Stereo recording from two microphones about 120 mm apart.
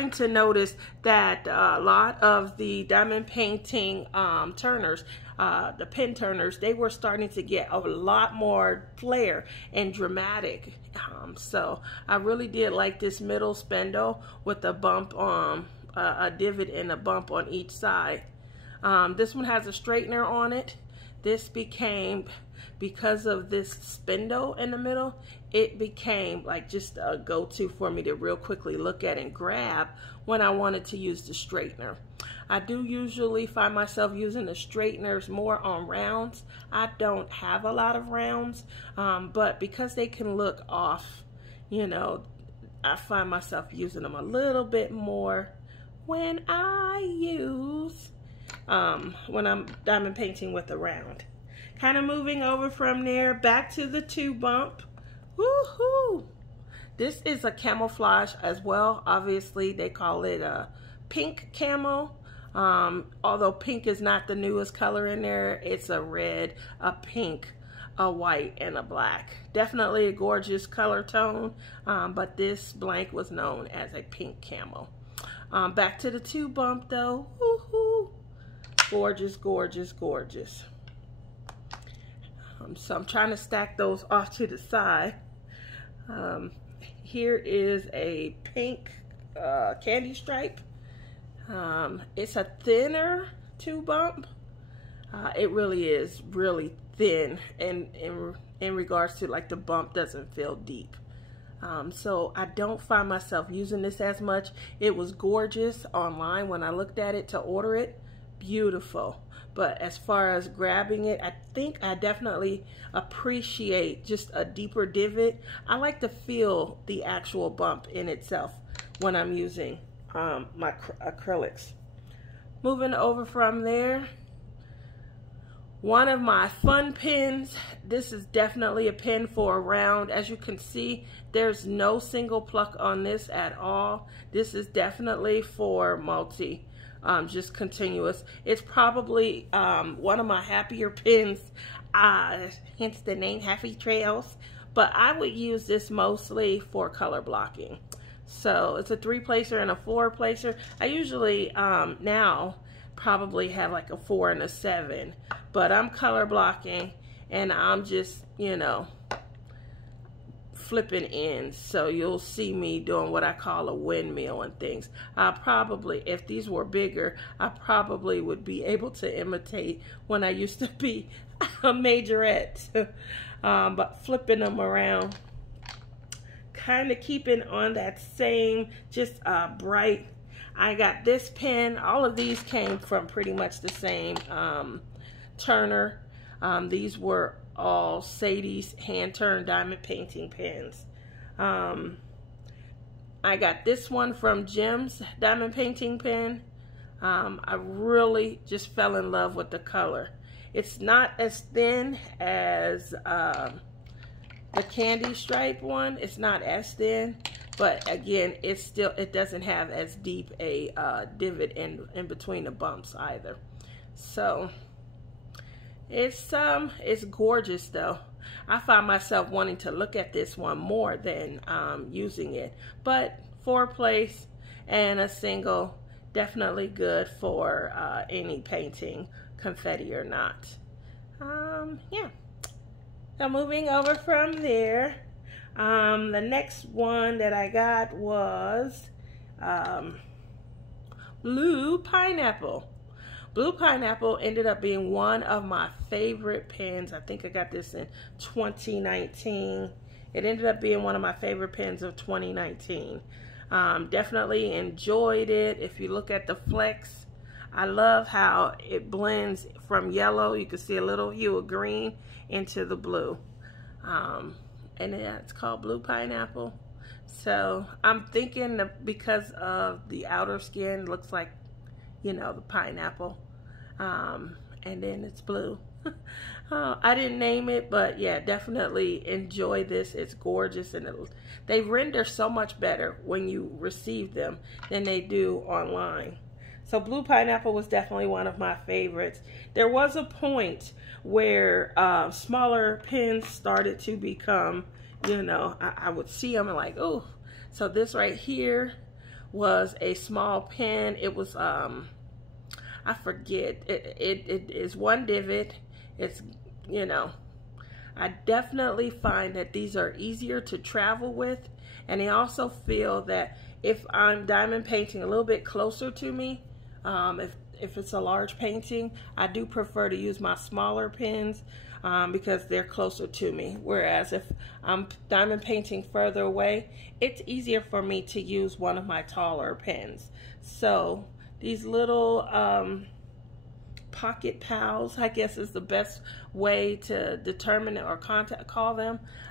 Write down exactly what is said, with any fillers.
to notice that uh, a lot of the diamond painting um, turners, uh, the pen turners, they were starting to get a lot more flair and dramatic. Um, so I really did like this middle spindle with a bump on uh, a divot and a bump on each side. Um, this one has a straightener on it. This became, because of this spindle in the middle, it became like just a go-to for me to real quickly look at and grab when I wanted to use the straightener. I do usually find myself using the straighteners more on rounds. I don't have a lot of rounds, um, but because they can look off, you know, I find myself using them a little bit more when I use Um, when I'm diamond painting with a round. Kind of moving over from there back to the two bump. Woohoo! This is a camouflage as well. Obviously they call it a pink camo. Um, although pink is not the newest color in there, it's a red, a pink, a white, and a black. Definitely a gorgeous color tone, um, but this blank was known as a pink camo. Um, back to the two bump though. Woohoo! Gorgeous, gorgeous, gorgeous. Um, so I'm trying to stack those off to the side. Um, here is a pink uh, candy stripe. Um, it's a thinner two bump. Uh, it really is really thin, and in, in regards to like the bump doesn't feel deep. Um, so I don't find myself using this as much. It was gorgeous online when I looked at it to order it. Beautiful, but as far as grabbing it, I think I definitely appreciate just a deeper divot. I like to feel the actual bump in itself when I'm using um, my acrylics. Moving over from there, one of my fun pens. This is definitely a pen for a round. As you can see, there's no single pluck on this at all. This is definitely for multi. Um, just continuous. It's probably um, one of my happier pens, uh, hence the name Happy Trails, but I would use this mostly for color blocking. So it's a three placer and a four placer. I usually um, now probably have like a four and a seven, but I'm color blocking and I'm just, you know, flipping ends, so you'll see me doing what I call a windmill and things. I probably, if these were bigger, I probably would be able to imitate when I used to be a majorette, um, but flipping them around. kind of keeping on that same just uh, bright. I got this pen. All of these came from pretty much the same um, turner. Um, these were all Sadie's hand-turned diamond painting pens. Um, I got this one from Jim's diamond painting pen. Um, I really just fell in love with the color. It's not as thin as uh, the candy stripe one. It's not as thin, but again, it's still, it doesn't have as deep a uh, divot in, in between the bumps either. So it's, um, it's gorgeous though. I find myself wanting to look at this one more than um, using it, but four place and a single, definitely good for uh, any painting, confetti or not. Um, yeah. So moving over from there, um, the next one that I got was um, Blue Pineapple. Blue Pineapple ended up being one of my favorite pens. I think I got this in twenty nineteen. It ended up being one of my favorite pens of twenty nineteen. Um, definitely enjoyed it. If you look at the flex, I love how it blends from yellow, you can see a little hue of green, into the blue. Um, and yeah, it's called Blue Pineapple. So I'm thinking that because of the outer skin, looks like, you know, the pineapple. Um, and then it's blue. uh, I didn't name it, but yeah, definitely enjoy this. It's gorgeous, and it, they render so much better when you receive them than they do online. So Blue Pineapple was definitely one of my favorites. There was a point where uh, smaller pens started to become, you know, I, I would see them and like, oh. So this right here was a small pen. It was, um, I forget, it, it, it is one divot. It's, you know, I definitely find that these are easier to travel with. And I also feel that if I'm diamond painting a little bit closer to me, um, if, if it's a large painting, I do prefer to use my smaller pens um, because they're closer to me. Whereas if I'm diamond painting further away, it's easier for me to use one of my taller pens. So these little um, pocket pals, I guess is the best way to determine or contact, call them.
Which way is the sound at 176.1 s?
75° left (ahead or behind).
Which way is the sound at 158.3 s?
40° left (ahead or behind).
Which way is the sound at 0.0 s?
35° left (ahead or behind).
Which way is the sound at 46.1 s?
50° left (ahead or behind).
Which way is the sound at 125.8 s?
40° left (ahead or behind).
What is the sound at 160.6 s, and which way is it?
Speech, 45° left (ahead or behind).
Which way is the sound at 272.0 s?
30° left (ahead or behind).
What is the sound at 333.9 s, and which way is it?
A woman's voice, 65° left (ahead or behind).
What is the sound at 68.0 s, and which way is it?
Speech, 45° left (ahead or behind).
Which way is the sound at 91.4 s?
45° left (ahead or behind).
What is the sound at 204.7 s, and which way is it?
Speech, 45° left (ahead or behind).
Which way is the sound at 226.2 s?
45° left (ahead or behind).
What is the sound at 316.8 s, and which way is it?
Speech, 45° left (ahead or behind).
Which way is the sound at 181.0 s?
55° left (ahead or behind).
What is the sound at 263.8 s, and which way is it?
A woman's voice, 40° left (ahead or behind).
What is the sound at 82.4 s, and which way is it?
Speech, 50° left (ahead or behind).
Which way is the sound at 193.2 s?
50° left (ahead or behind).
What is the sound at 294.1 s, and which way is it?
Speech, 55° left (ahead or behind).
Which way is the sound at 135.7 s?
45° left (ahead or behind).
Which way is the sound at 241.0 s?
45° left (ahead or behind).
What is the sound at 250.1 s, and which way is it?
A woman's voice, 40° left (ahead or behind).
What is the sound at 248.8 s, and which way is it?
Speech, 65° left (ahead or behind).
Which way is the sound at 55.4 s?
45° left (ahead or behind).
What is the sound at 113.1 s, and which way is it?
Speech, 50° left (ahead or behind).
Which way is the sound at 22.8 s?
45° left (ahead or behind).